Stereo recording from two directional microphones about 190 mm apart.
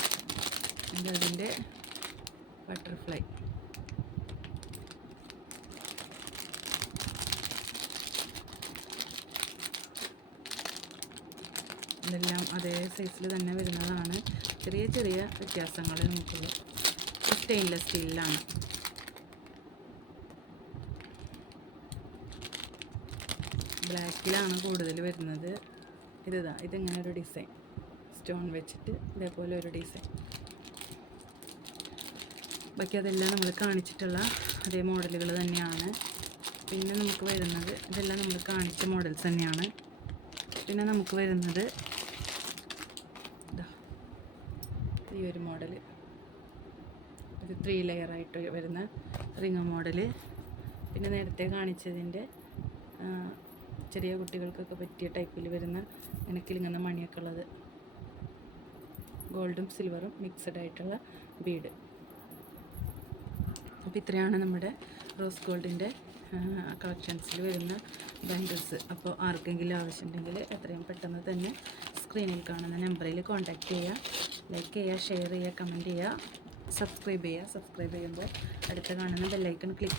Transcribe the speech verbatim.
ഇതതിൻ്റെ butterfly. ഇതെല്ലാം അതേ സൈസിൽ തന്നെ വരുന്നതാണ്. ചെറിയ ചെറിയ വ്യത്യാസങ്ങൾ നമുക്കുള്ളൂ. സ്റ്റെയിൻലെസ് സ്റ്റീലിലാണ്. ബ്ലാക്കിലാണ് കൂടുതൽ വരുന്നത്. ഇതാ ഇതെങ്ങനെ ഒരു ഡിസൈൻ സ്റ്റോൺ വെച്ചിട്ട് ഇതേപോലെ ഒരു ഡിസൈൻ. ബാക്കി അതെല്ലാം നമ്മൾ കാണിച്ചിട്ടുള്ള അതേ മോഡലുകൾ തന്നെയാണ്. പിന്നെ നമുക്ക് വരുന്നത് ഇതെല്ലാം നമ്മൾ കാണിച്ച മോഡൽസ് തന്നെയാണ്. പിന്നെ നമുക്ക് വരുന്നത് ഈ ഒരു മോഡൽ, ഇത് ത്രീ ലെയറായിട്ട് വരുന്ന റിങ് മോഡല്. പിന്നെ നേരത്തെ കാണിച്ചതിൻ്റെ ചെറിയ കുട്ടികൾക്കൊക്കെ പറ്റിയ ടൈപ്പിൽ വരുന്ന ഇങ്ങനെ കിലുങ്ങുന്ന മണിയൊക്കെ ഉള്ളത്, ഗോൾഡും സിൽവറും മിക്സഡ് ആയിട്ടുള്ള ബീഡ്. അപ്പോൾ ഇത്രയാണ് നമ്മുടെ റോസ് ഗോൾഡിൻ്റെ കളക്ഷൻസിൽ വരുന്ന ബാംഗിൾസ്. അപ്പോൾ ആർക്കെങ്കിലും ആവശ്യമുണ്ടെങ്കിൽ എത്രയും പെട്ടെന്ന് തന്നെ സ്ക്രീനിൽ കാണുന്ന നമ്പറിൽ കോൺടാക്റ്റ് ചെയ്യുക. ലൈക്ക് ചെയ്യുക, ഷെയർ ചെയ്യുക, കമൻറ്റ് ചെയ്യുക, സബ്സ്ക്രൈബ് ചെയ്യുക. സബ്സ്ക്രൈബ് ചെയ്യുമ്പോൾ അടുത്ത് കാണുന്ന ബെല്ലൈക്കൺ ക്ലിക്ക്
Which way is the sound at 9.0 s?
25° right (ahead or behind).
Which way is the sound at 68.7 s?
60° right (ahead or behind).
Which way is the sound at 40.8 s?
60° right (ahead or behind).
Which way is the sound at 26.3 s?
50° right (ahead or behind).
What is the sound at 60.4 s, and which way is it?
Speech, 45° right (ahead or behind).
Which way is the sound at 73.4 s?
30° right (ahead or behind).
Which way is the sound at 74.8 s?
60° right (ahead or behind).